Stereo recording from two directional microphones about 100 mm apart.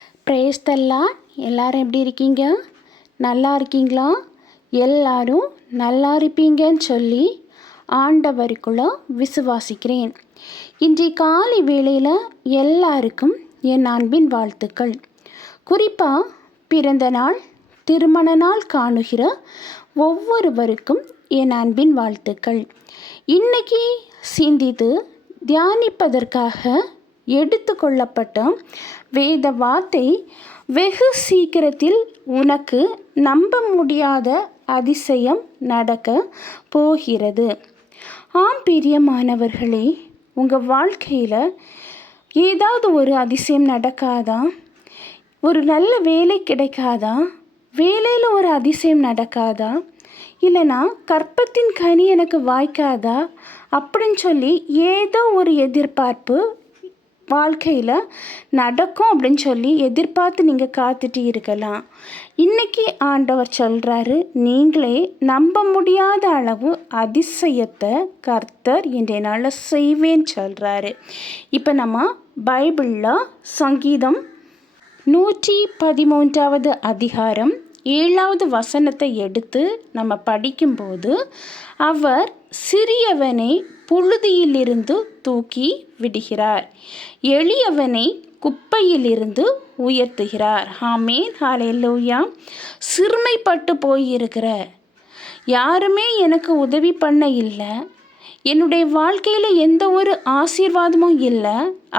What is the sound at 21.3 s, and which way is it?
A woman's voice, 55° left (ahead or behind).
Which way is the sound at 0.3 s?
55° left (ahead or behind).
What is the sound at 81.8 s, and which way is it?
A woman's voice, 15° left (ahead or behind).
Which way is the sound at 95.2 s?
10° left (ahead or behind).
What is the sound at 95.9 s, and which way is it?
A woman's voice, 5° left (ahead or behind).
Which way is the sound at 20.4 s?
40° left (ahead or behind).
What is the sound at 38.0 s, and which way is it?
A woman's voice, 15° left (ahead or behind).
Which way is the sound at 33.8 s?
30° left (ahead or behind).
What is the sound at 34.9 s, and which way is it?
A woman's voice, 25° left (ahead or behind).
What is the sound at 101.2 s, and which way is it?
Speech, 15° left (ahead or behind).